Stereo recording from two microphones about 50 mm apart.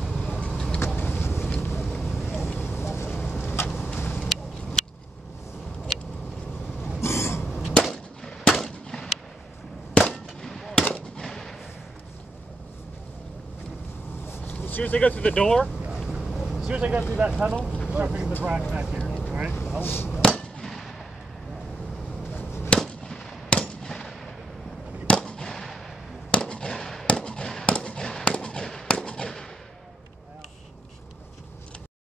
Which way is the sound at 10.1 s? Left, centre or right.
Centre.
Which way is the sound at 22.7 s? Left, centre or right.
Centre.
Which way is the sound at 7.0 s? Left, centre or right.
Left.